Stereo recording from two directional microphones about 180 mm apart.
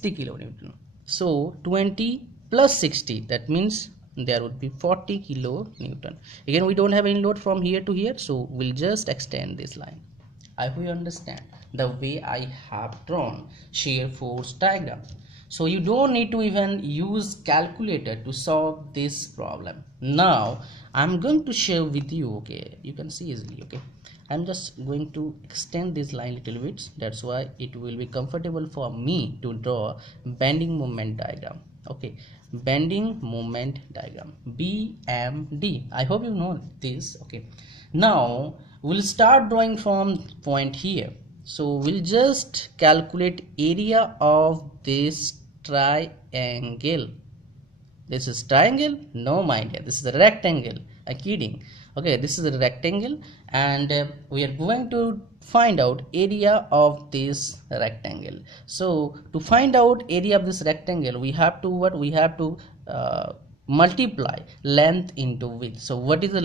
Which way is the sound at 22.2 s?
25° right (ahead or behind).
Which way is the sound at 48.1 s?
30° right (ahead or behind).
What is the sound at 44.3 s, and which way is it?
Speech, 30° right (ahead or behind).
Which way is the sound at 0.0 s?
10° right (ahead or behind).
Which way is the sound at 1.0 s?
30° right (ahead or behind).